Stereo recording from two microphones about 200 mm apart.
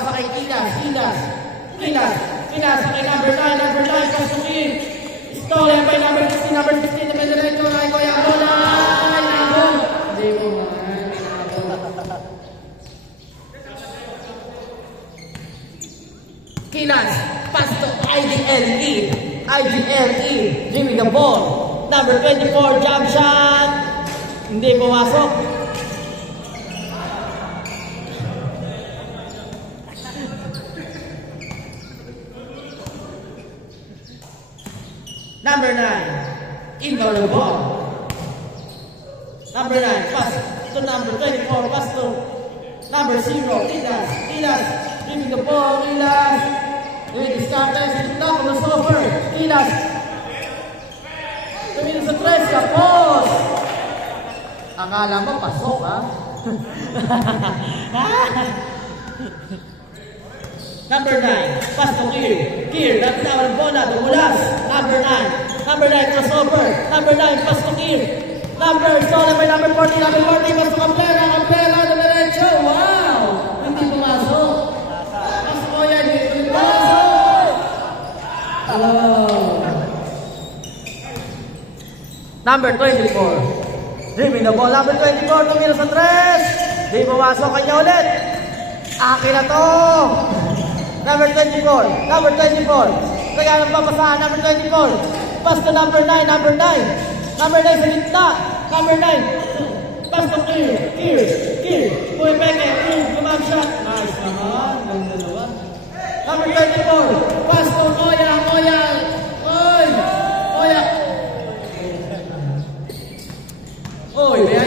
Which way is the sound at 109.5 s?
45° left (ahead or behind).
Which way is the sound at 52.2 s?
20° right (ahead or behind).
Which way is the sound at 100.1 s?
35° right (ahead or behind).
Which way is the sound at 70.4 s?
35° left (ahead or behind).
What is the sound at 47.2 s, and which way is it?
Speech, 25° right (ahead or behind).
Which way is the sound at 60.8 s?
40° right (ahead or behind).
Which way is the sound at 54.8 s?
20° right (ahead or behind).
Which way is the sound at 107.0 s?
40° left (ahead or behind).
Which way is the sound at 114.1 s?
55° left (ahead or behind).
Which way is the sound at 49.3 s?
20° right (ahead or behind).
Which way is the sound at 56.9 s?
20° right (ahead or behind).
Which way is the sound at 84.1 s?
15° right (ahead or behind).